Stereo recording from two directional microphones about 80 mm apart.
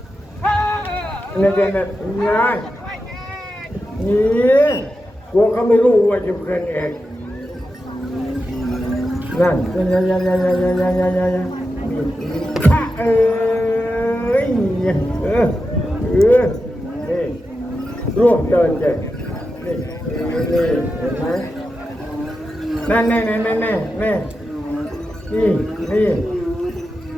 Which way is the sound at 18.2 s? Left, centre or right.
Left.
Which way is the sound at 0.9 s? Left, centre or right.
Centre.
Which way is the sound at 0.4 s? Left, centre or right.
Centre.